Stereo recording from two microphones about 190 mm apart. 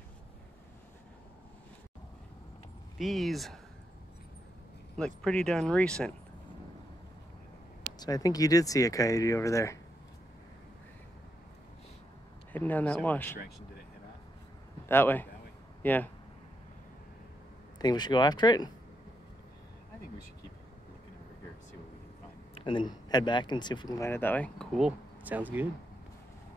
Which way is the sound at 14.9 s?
10° left (ahead or behind).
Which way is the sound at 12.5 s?
10° left (ahead or behind).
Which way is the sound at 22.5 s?
30° left (ahead or behind).